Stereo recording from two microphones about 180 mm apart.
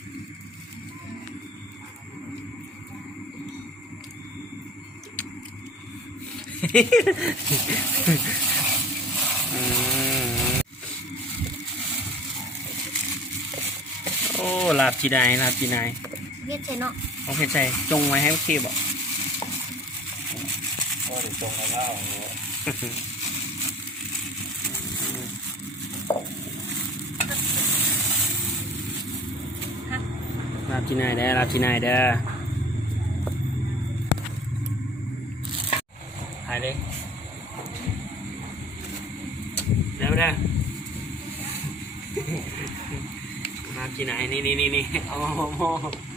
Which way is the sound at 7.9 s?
5° left (ahead or behind).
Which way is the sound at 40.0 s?
10° left (ahead or behind).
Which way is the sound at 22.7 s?
5° left (ahead or behind).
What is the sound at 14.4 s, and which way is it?
Speech, 5° left (ahead or behind).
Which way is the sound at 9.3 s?
5° left (ahead or behind).